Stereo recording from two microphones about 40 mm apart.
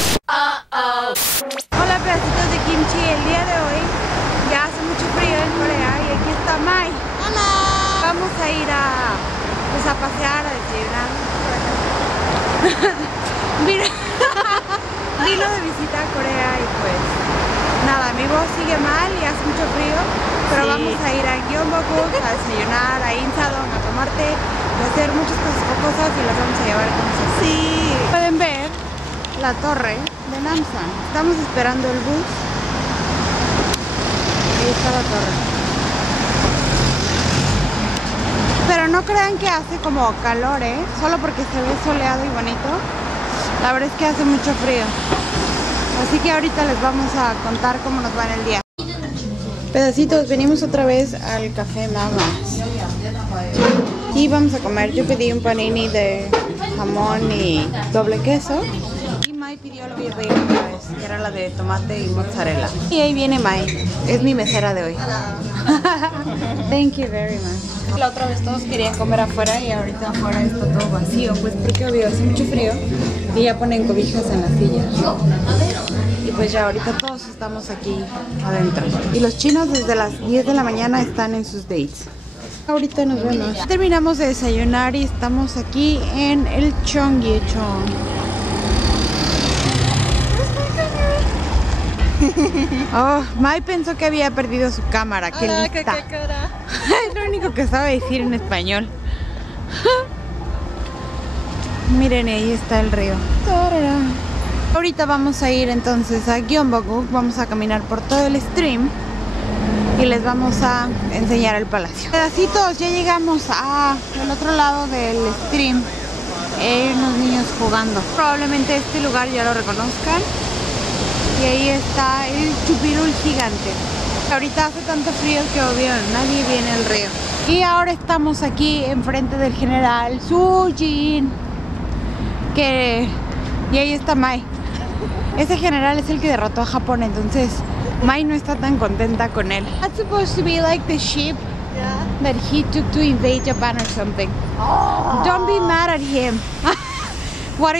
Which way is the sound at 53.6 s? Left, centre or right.
Centre.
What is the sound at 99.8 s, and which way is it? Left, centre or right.
Vehicle, centre.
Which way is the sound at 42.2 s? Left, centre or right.
Centre.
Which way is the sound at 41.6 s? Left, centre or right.
Centre.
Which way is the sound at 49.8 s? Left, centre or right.
Centre.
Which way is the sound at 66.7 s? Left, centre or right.
Right.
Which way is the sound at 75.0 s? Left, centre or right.
Centre.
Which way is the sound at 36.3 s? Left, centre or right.
Right.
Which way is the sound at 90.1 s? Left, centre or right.
Left.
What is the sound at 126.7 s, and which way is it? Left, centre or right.
Waterfall, centre.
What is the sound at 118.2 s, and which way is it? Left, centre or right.
Speech, centre.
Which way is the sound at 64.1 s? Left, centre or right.
Centre.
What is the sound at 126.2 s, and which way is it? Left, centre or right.
Speech, centre.